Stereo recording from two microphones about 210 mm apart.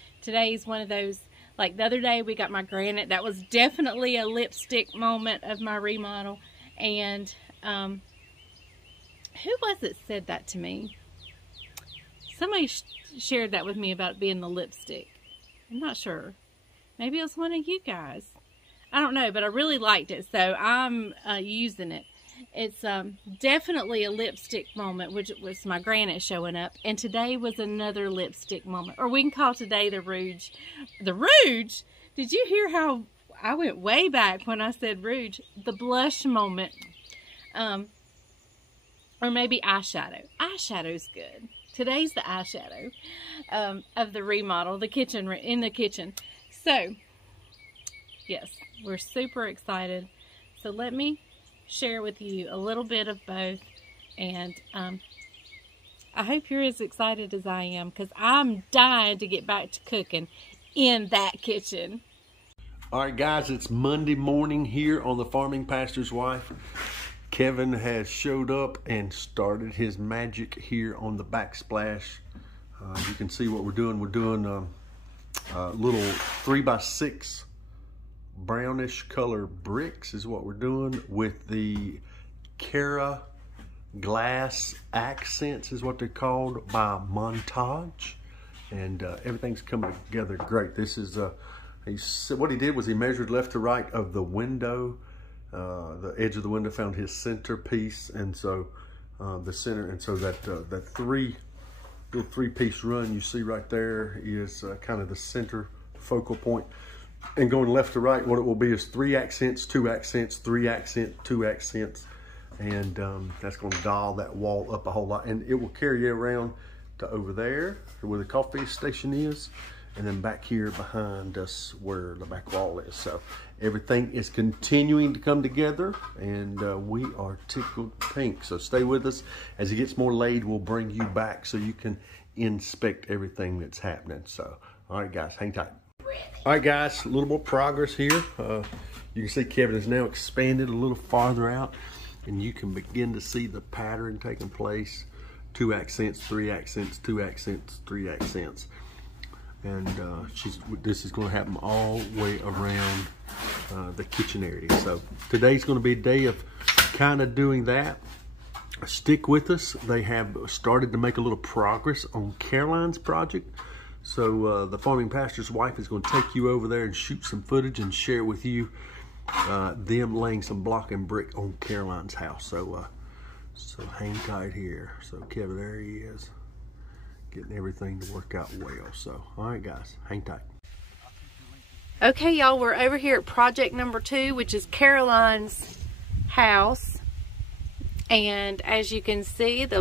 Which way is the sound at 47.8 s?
5° right (ahead or behind).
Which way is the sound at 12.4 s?
5° right (ahead or behind).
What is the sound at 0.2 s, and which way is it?
A woman's voice, 5° right (ahead or behind).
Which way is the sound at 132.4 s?
5° left (ahead or behind).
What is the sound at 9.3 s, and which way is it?
Speech, 10° right (ahead or behind).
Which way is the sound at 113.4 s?
10° right (ahead or behind).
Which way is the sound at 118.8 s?
15° right (ahead or behind).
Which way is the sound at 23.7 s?
Centre (ahead or behind).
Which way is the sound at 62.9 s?
Centre (ahead or behind).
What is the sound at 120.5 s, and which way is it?
Speech, 15° right (ahead or behind).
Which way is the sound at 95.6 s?
15° left (ahead or behind).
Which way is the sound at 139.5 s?
15° right (ahead or behind).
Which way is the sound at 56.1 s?
10° right (ahead or behind).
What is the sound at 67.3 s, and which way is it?
Speech, 10° right (ahead or behind).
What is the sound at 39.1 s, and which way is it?
Speech, 10° right (ahead or behind).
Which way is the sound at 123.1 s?
15° right (ahead or behind).